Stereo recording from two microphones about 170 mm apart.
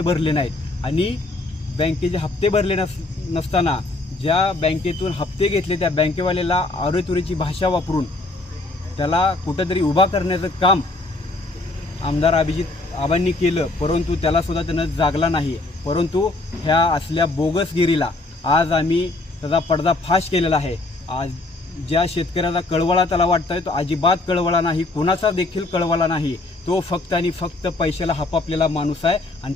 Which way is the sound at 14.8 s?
30° left (ahead or behind).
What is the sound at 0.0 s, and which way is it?
Speech, 30° left (ahead or behind).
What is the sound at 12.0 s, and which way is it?
Speech, 35° left (ahead or behind).